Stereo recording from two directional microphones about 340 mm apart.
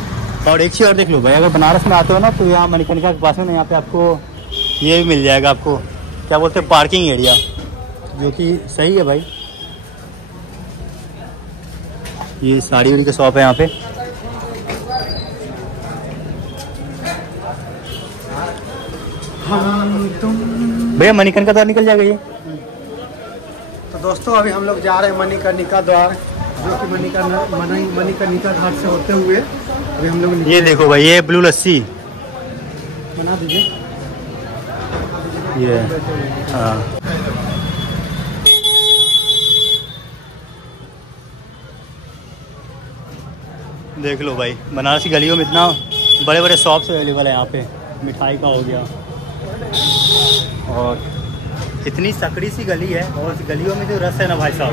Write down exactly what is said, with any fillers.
और एक चीज़ और देख लो भाई, अगर बनारस में आते हो ना तो यहाँ मणिकर्णिका के पास में ना यहाँ पे आपको ये भी मिल जाएगा, आपको क्या बोलते हैं पार्किंग एरिया, जो कि सही है भाई। ये साड़ी वाड़ी का शॉप है यहाँ पे। भैया मणिकर्णिका द्वार निकल जाएगा ये। तो दोस्तों अभी हम लोग जा रहे हैं मणिकर्णिका द्वार, जो कि मणिकर्णिका मणिकर्णिका घाट से होते हुए अभी हम लोग। ये देखो भाई, ये ब्लू लस्सी बना दीजिए ये। हाँ देख लो भाई, बनारस की गलियों में इतना बड़े बड़े शॉप्स अवेलेबल है यहाँ पे। मिठाई का हो गया, और इतनी सकड़ी सी गली है, और इस गलियों में जो रस है ना भाई साहब,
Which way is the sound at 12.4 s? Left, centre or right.
Centre.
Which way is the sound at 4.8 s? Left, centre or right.
Centre.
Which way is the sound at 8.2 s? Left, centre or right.
Right.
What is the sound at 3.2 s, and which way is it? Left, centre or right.
Speech, centre.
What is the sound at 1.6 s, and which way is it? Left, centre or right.
Speech, centre.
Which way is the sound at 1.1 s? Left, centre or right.
Right.